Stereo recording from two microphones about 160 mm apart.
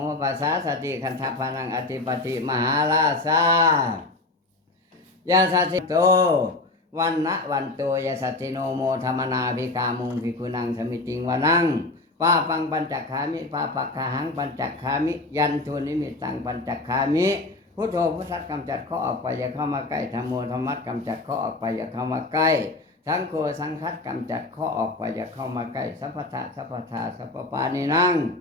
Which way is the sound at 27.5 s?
20° right (ahead or behind).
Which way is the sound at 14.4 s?
20° right (ahead or behind).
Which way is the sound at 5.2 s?
20° right (ahead or behind).